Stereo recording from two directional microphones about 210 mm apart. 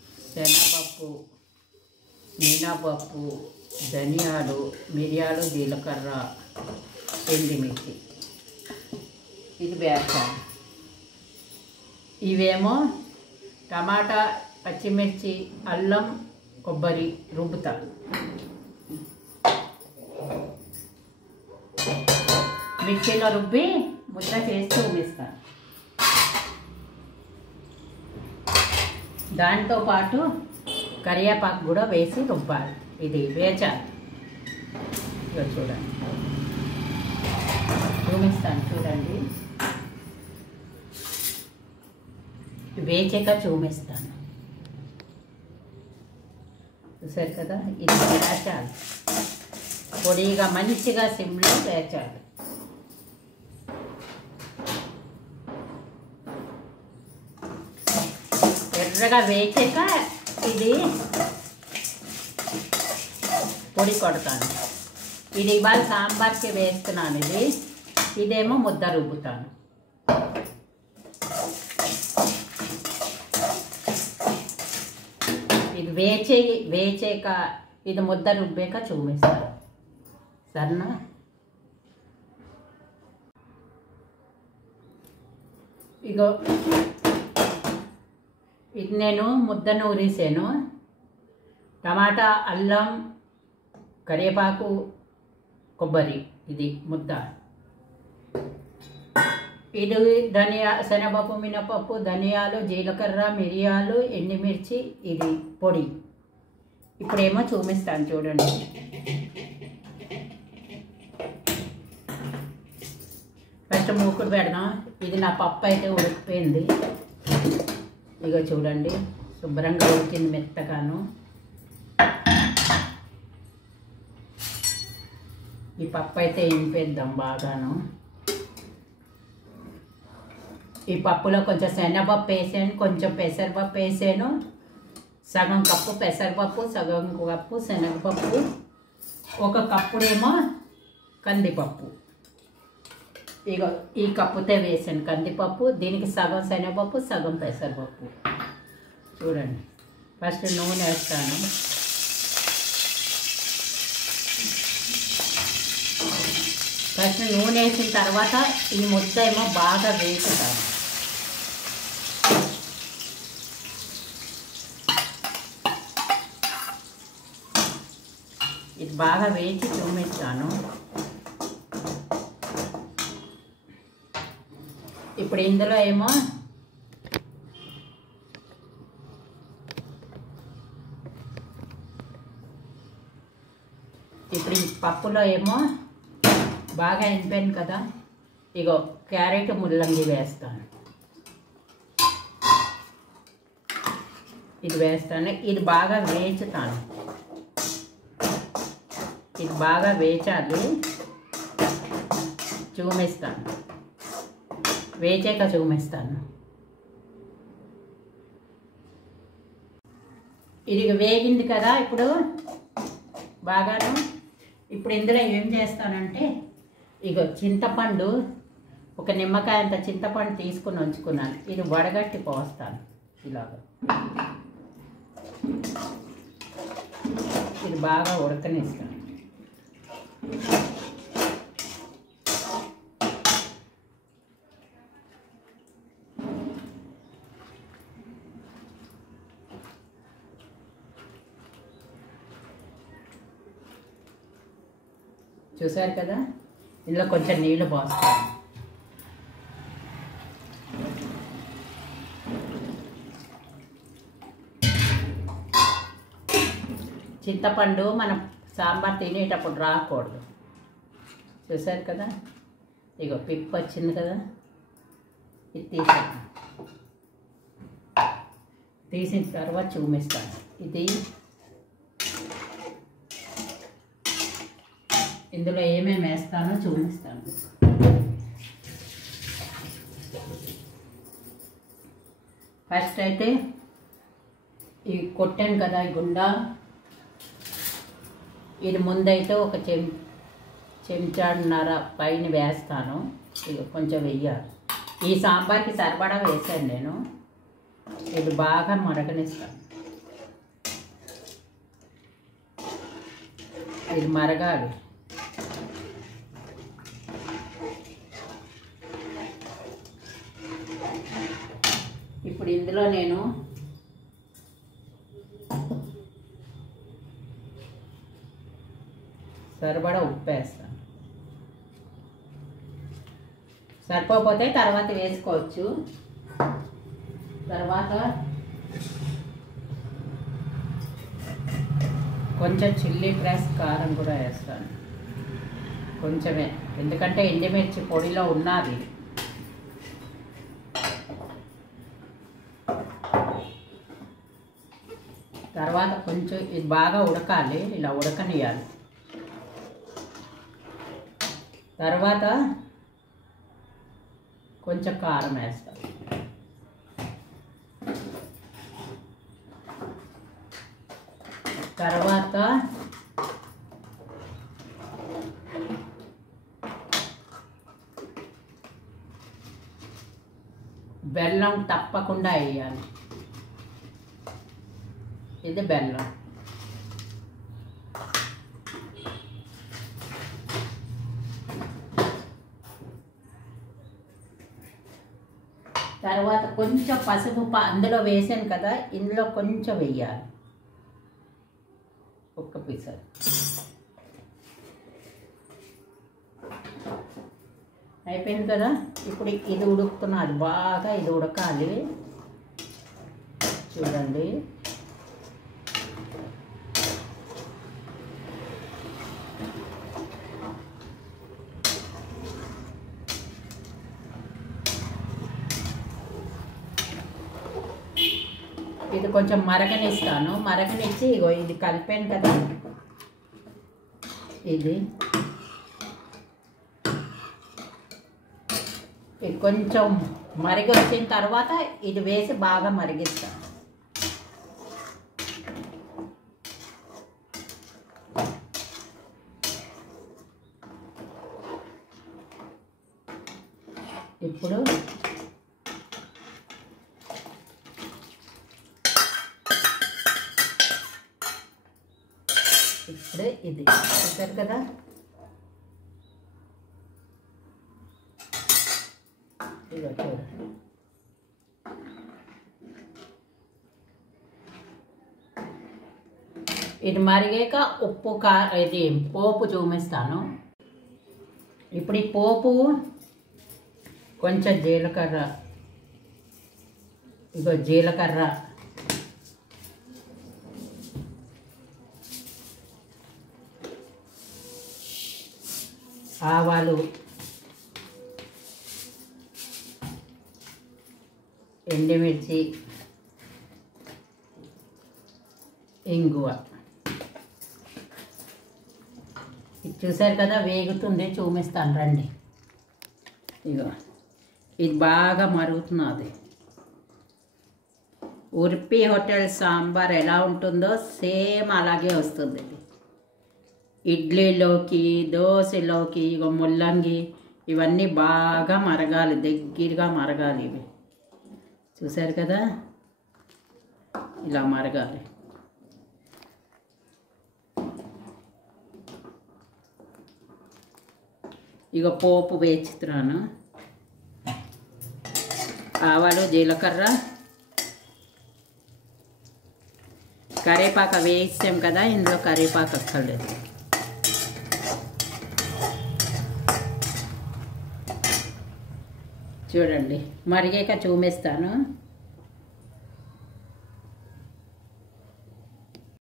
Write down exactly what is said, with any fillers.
శనగపప్పు, మినపప్పు, ధనియాలు, మిరియాలు, జీలకర్ర, ఎండుమిర్చి. ఇది వేస్తాను. ఇవేమో టమాటా, పచ్చిమిర్చి, అల్లం, కొబ్బరి రుబ్బుతా. మిక్సీలో రుబ్బి ముద్ద చేసి చూపిస్తాను. దాంతోపాటు కరివేపాకు కూడా వేసి రుబ్బాలి. ఇది వేచాలి. ఇక చూడండి, చూపిస్తాను చూడండి. వేచాక చూపిస్తాను. చూసారు కదా, ఇది వేచాలి. పొడిగా మంచిగా సిమ్లో వేచాలి. ఎర్రగా వేచాక ఇది పొడి కొడతాను. ఇది ఇవాళ సాంబార్కి వేస్తున్నాను. ఇది ఇదేమో ముద్ద రుబ్బుతాను. ఇది వేచే వేచాక ఇది ముద్ద రుబ్బాక చూపిస్తాను. సరేనా? ఇగో ఇది నేను ముద్ద నూరేసాను. టమాటా, అల్లం, కరివేపాకు, కొబ్బరి, ఇది ముద్ద. ఇది ధనియా శనగపప్పు, మినపప్పు, ధనియాలు, జీలకర్ర, మిరియాలు, ఎండుమిర్చి, ఇది పొడి. ఇప్పుడేమో చూపిస్తాను చూడండి. ఫస్ట్ మూకుడు పెడదాం. ఇది నా పప్పు అయితే ఉడికిపోయింది. ఇక చూడండి, శుభ్రంగా ఉడికింది మెత్తగాను. ఈ పప్పు అయితే ఇంపేద్దాం బాగాను. ఈ పప్పులో కొంచెం శనగపప్పు వేసాను, కొంచెం పెసరపప్పు వేసాను. సగం కప్పు పెసరపప్పు, సగం కప్పు శనగపప్పు, ఒక కప్పుడేమో కందిపప్పు. ఇక ఈ కప్పుతే వేసాను కందిపప్పు. దీనికి సగం శనగపప్పు, సగం పెసరపప్పు. చూడండి, ఫస్ట్ నూనె వేస్తాను. ఫస్ట్ నూనె వేసిన తర్వాత ఈ ముద్ద ఏమో బాగా వేసుతాను. ఇది బాగా వేసి చూపిస్తాను. ఇప్పుడు ఇందులో ఏమో ఇప్పుడు ఈ పప్పులో ఏమో బాగా ఎండిపోయింది కదా, ఇగో క్యారెట్, ముల్లంగి వేస్తాను. ఇది వేస్తాను. ఇది బాగా వేచుతాను. ఇది బాగా వేచాలి. చూపిస్తాను. వేచాక చూపిస్తాను. ఇది వేగింది కదా ఇప్పుడు బాగాను. ఇప్పుడు ఇందులో ఏం చేస్తానంటే, ఇగో చింతపండు, ఒక నిమ్మకాయ అంత చింతపండు తీసుకుని ఉంచుకున్నాను. ఇది వడగట్టి పోస్తాను ఇలాగ. ఇది బాగా ఉడకనిస్తాను. చూసారు కదా, ఇందులో కొంచెం నీళ్ళు పోస్తాను. చింతపండు మనం సాంబార్ తినేటప్పుడు రాకూడదు. చూసారు కదా, ఇగో పిప్పు వచ్చింది కదా, ఇది తీసాను. తీసిన తర్వాత చూపిస్తాను. ఇది ఇందులో ఏమేమి వేస్తానో చూపిస్తాను. ఫస్ట్ అయితే ఈ కొట్టాను కదా ఈ గుండ, ఇది ముందైతే ఒక చెం చెంచాడున్నర పైన వేస్తాను. ఇక కొంచెం వెయ్యాలి. ఈ సాంబార్కి సరిపడా వేసాను నేను. ఇది బాగా మరగనిస్తాను. ఇది మరగాలి. ఇప్పుడు ఇందులో నేను సరిపడా ఉప్పు వేస్తాను. సరిపోతే తర్వాత వేసుకోవచ్చు. తర్వాత కొంచెం చిల్లీ ఫ్లేక్స్ కారం కూడా వేస్తాను, కొంచెమే, ఎందుకంటే ఎండుమిర్చి పొడిలో ఉన్నది. తర్వాత కొంచెం ఇది బాగా ఉడకాలి, ఇలా ఉడకనియాలి. తర్వాత కొంచెం కారం వేస్తాం. తర్వాత బెల్లం తప్పకుండా వేయాలి. ఇది బెల్లం. తర్వాత కొంచెం పసుపు అందులో వేసాను కదా, ఇందులో కొంచెం వేయాలి, ఒక్క పిసరు. అయిపోయింది కదా. ఇప్పుడు ఇది ఉడుకుతున్నది బాగా, ఇది ఉడకాలి. చూడండి, ఇది కొంచెం మరగనిస్తాను. మరగనిచ్చి ఇగో ఇది కలిపాను కదా, ఇది ఇది కొంచెం మరిగి వచ్చిన తర్వాత ఇది వేసి బాగా మరిగిస్తాను. ఇప్పుడు ఇప్పుడే ఇది చూసారు కదా, ఇదో చూడండి. ఇది మరిగాక ఉప్పు కా ఇది పోపు చూపిస్తాను. ఇప్పుడు ఈ పోపు కొంచెం జీలకర్ర, ఇగో జీలకర్ర, ఆవాలు, ఎండుమిర్చి, ఇంగువ. ఇది చూసారు కదా, వేగుతుంది, చూపిస్తాను రండి. ఇగో ఇది బాగా మరుగుతున్నది. ఉర్పి హోటల్ సాంబార్ ఎలా ఉంటుందో సేమ్ అలాగే వస్తుంది. ఇది ఇడ్లీలోకి, దోశలోకి, ఇక ముల్లంగి ఇవన్నీ బాగా మరగాలి, దగ్గరగా మరగాలి. ఇవి చూసారు కదా, ఇలా మరగాలి. ఇక పోపు వేస్తున్నాను. ఆవాలు, జీలకర్ర, కరివేపాకు వేసాం కదా, ఇందులో కరివేపాకు అక్కర్లేదు. చూడండి, మరిగాక చూపిస్తాను.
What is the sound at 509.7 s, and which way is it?
Speech, 60° left (ahead or behind).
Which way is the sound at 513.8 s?
60° left (ahead or behind).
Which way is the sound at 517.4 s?
65° left (ahead or behind).